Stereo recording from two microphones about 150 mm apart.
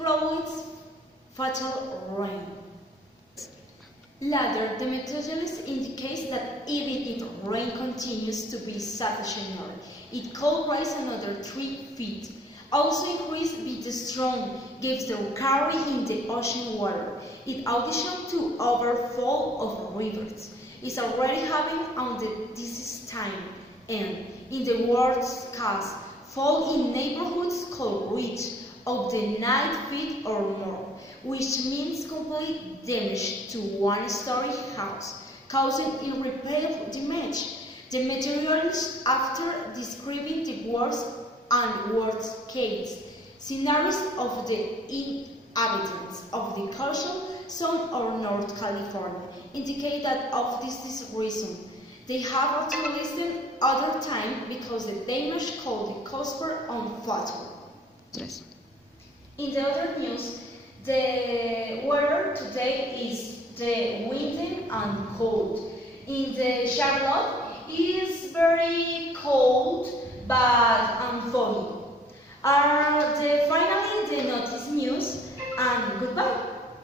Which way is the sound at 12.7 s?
25° left (ahead or behind).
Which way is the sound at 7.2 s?
25° left (ahead or behind).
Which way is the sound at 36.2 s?
30° left (ahead or behind).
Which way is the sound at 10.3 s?
25° left (ahead or behind).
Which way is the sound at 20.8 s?
20° left (ahead or behind).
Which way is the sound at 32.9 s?
20° left (ahead or behind).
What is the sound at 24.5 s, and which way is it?
A woman's voice, 20° left (ahead or behind).